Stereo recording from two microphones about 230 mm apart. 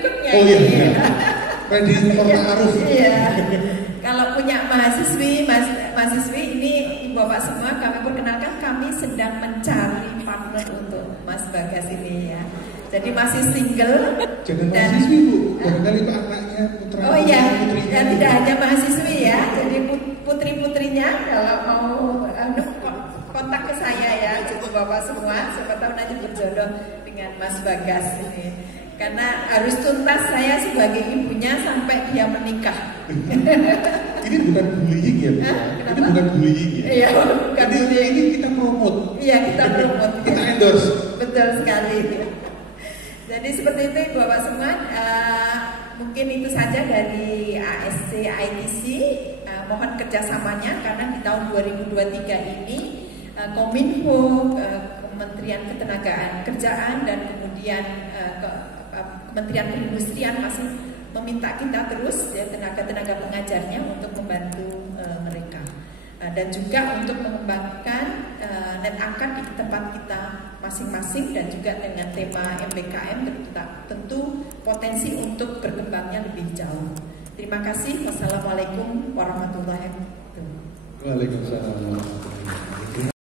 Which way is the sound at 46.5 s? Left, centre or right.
Left.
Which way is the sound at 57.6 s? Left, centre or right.
Left.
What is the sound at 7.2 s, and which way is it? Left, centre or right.
A woman's voice, left.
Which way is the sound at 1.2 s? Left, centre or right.
Left.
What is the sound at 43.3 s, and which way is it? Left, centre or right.
A woman's voice, left.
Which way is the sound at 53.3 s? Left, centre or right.
Left.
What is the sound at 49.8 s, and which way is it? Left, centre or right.
A woman's voice, left.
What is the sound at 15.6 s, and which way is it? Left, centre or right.
A woman's voice, left.